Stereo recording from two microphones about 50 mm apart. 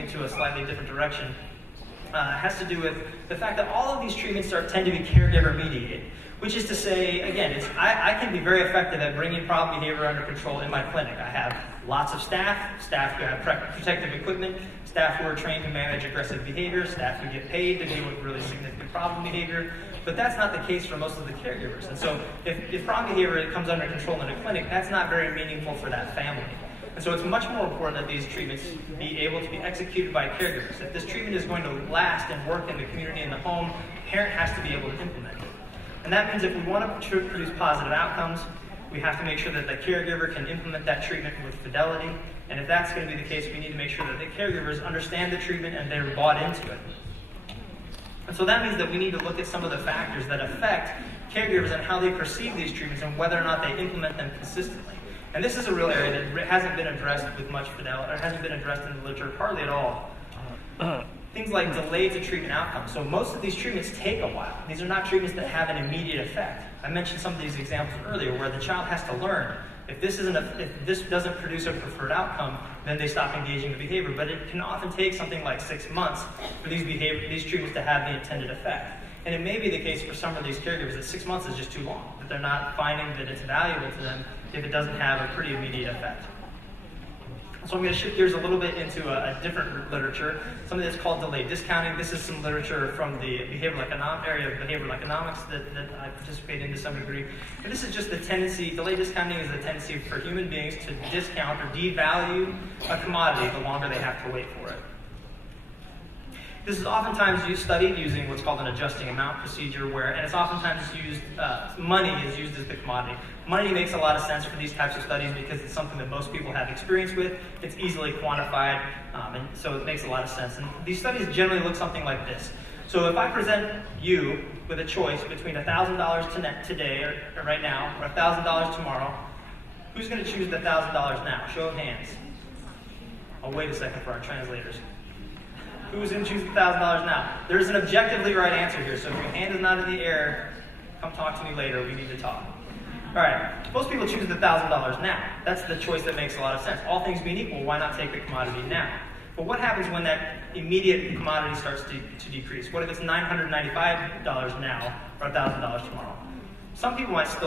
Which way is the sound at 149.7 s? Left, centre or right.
Left.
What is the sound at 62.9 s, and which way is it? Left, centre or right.
A man's voice, left.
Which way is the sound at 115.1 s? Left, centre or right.
Centre.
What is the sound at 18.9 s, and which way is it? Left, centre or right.
Speech, left.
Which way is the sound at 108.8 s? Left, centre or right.
Left.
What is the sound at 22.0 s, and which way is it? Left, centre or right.
A man's voice, left.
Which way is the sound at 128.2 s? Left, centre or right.
Left.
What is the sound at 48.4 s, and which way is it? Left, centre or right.
A man's voice, left.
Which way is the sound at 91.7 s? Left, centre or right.
Centre.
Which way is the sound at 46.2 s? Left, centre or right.
Left.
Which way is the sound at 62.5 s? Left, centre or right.
Centre.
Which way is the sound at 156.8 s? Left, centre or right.
Centre.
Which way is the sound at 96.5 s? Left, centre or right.
Left.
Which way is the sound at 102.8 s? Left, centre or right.
Left.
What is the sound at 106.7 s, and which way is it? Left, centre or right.
A man's voice, left.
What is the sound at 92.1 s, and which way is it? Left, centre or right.
A man's voice, left.